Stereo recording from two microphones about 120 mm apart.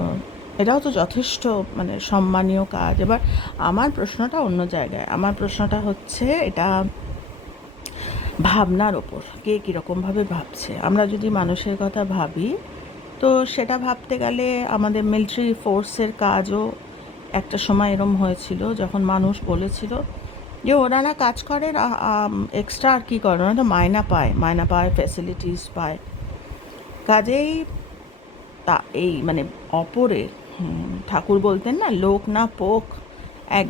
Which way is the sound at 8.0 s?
65° left (ahead or behind).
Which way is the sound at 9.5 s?
60° left (ahead or behind).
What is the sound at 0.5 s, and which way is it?
Speech, 45° left (ahead or behind).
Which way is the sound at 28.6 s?
55° left (ahead or behind).